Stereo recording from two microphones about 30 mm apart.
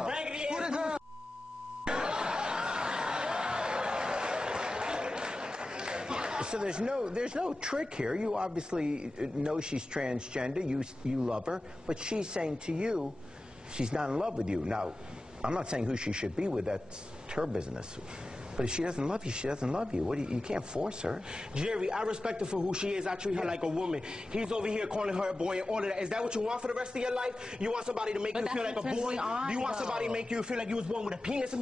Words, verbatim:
So there's no, there's no trick here. You obviously know she's transgender. You, you love her, but she's saying to you, she's not in love with you. Now, I'm not saying who she should be with. That's her business. But if she doesn't love you, she doesn't love you. What do you, you can't force her. Jerry, I respect her for who she is. I treat her yeah. like a woman. He's over here calling her a boy and all of that. Is that what you want for the rest of your life? You want somebody to make but you feel like a boy? On, Do you want though. somebody to make you feel like you was born with a penis?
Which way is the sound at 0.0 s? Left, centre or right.
Right.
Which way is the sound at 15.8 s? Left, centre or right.
Right.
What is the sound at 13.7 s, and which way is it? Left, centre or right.
A man's voice, right.